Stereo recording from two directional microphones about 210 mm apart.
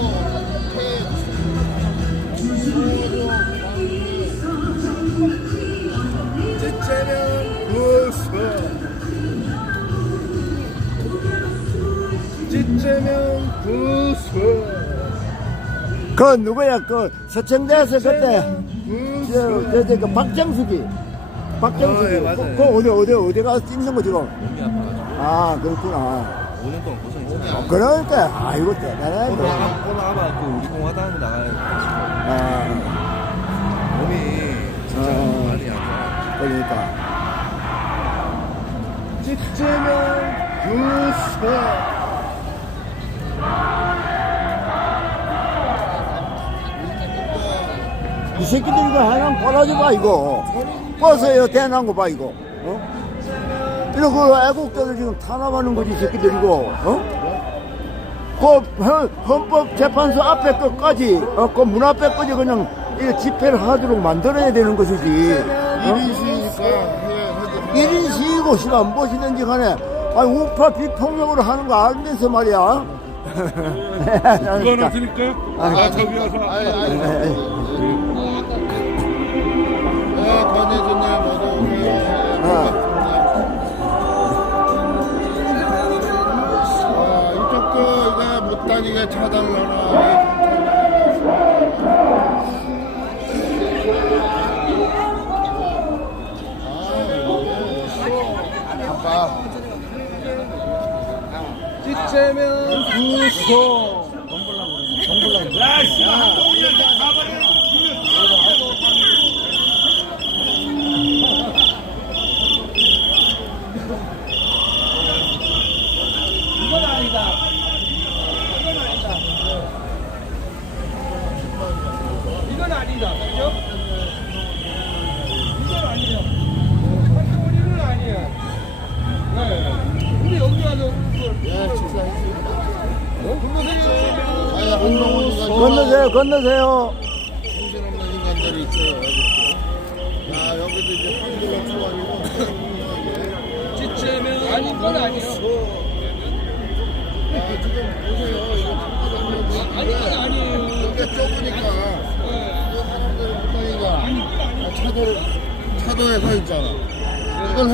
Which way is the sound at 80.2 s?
55° left (ahead or behind).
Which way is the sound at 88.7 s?
55° left (ahead or behind).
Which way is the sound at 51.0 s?
5° right (ahead or behind).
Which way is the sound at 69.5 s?
20° left (ahead or behind).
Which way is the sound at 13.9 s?
50° left (ahead or behind).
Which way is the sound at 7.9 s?
50° left (ahead or behind).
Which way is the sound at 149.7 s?
25° left (ahead or behind).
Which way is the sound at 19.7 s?
25° left (ahead or behind).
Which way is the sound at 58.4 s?
5° right (ahead or behind).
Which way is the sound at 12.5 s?
50° left (ahead or behind).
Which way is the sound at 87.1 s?
55° left (ahead or behind).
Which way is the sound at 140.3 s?
55° left (ahead or behind).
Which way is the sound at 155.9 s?
50° left (ahead or behind).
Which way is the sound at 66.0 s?
45° left (ahead or behind).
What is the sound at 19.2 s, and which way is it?
Vehicle, 25° left (ahead or behind).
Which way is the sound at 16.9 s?
25° left (ahead or behind).